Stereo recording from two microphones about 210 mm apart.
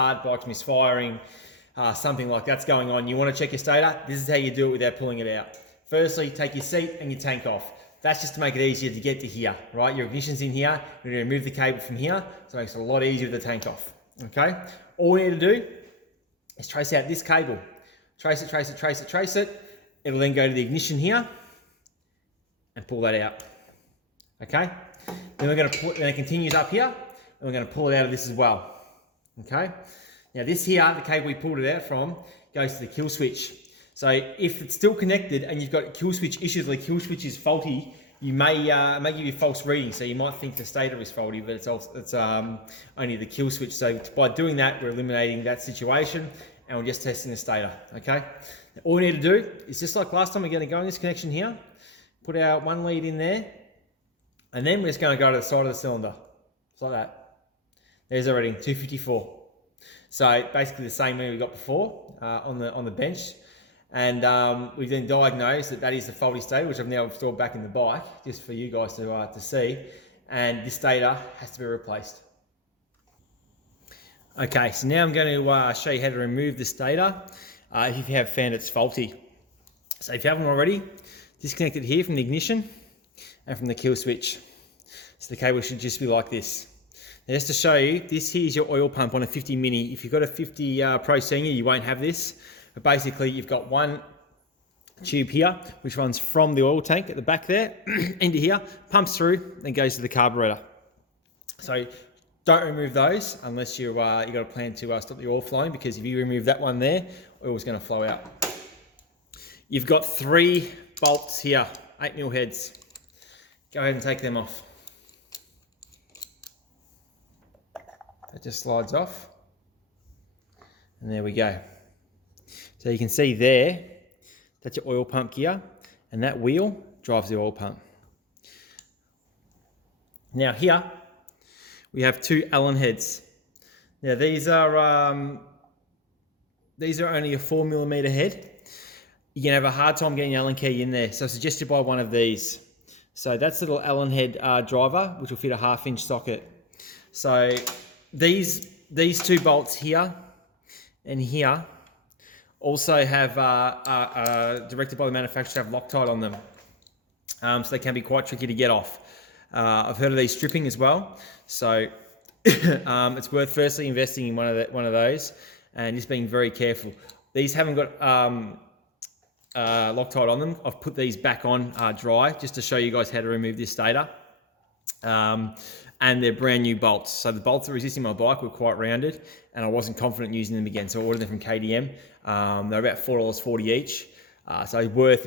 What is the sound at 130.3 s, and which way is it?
Speech, 60° left (ahead or behind).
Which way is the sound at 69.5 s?
55° left (ahead or behind).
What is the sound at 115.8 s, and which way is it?
Scissors, 15° left (ahead or behind).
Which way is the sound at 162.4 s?
55° left (ahead or behind).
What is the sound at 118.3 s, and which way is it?
Speech, 55° left (ahead or behind).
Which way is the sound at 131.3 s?
50° left (ahead or behind).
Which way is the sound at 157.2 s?
60° left (ahead or behind).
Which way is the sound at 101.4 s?
55° left (ahead or behind).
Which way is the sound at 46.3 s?
60° left (ahead or behind).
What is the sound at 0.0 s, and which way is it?
A man's voice, 55° left (ahead or behind).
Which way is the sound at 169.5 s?
45° left (ahead or behind).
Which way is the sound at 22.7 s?
55° left (ahead or behind).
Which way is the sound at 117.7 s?
Centre (ahead or behind).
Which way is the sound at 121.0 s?
50° left (ahead or behind).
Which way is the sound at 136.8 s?
50° left (ahead or behind).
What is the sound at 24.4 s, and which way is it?
A man's voice, 55° left (ahead or behind).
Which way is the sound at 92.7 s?
50° left (ahead or behind).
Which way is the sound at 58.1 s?
60° left (ahead or behind).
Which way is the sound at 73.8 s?
45° left (ahead or behind).